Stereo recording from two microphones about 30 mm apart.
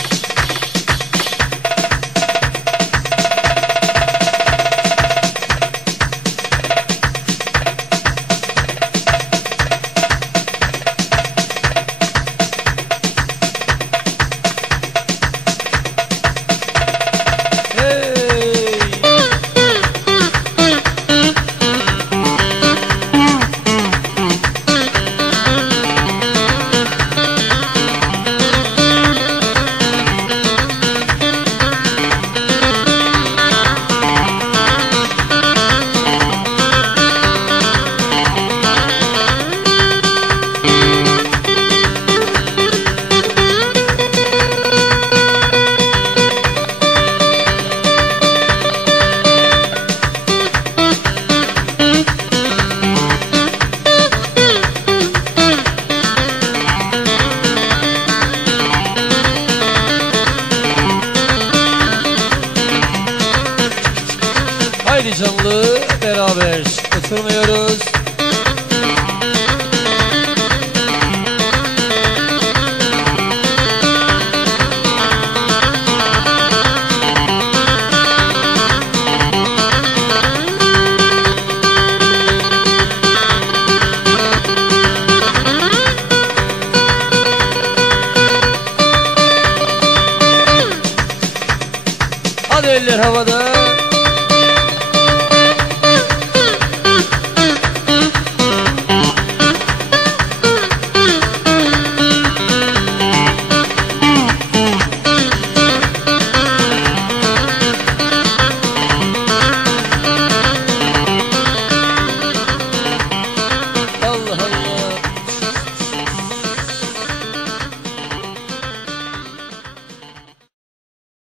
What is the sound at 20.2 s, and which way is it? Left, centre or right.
Music, left.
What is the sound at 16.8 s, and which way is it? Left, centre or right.
Music, left.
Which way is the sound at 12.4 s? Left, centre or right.
Left.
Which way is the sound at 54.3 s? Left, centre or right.
Left.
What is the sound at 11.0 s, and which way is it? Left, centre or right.
Music, centre.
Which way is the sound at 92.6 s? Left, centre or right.
Left.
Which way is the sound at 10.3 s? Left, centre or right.
Left.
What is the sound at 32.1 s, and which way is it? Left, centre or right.
Music, left.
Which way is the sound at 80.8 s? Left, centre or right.
Left.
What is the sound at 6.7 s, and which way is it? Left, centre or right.
Music, left.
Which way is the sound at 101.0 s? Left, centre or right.
Left.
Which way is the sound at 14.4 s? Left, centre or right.
Centre.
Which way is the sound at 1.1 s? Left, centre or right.
Left.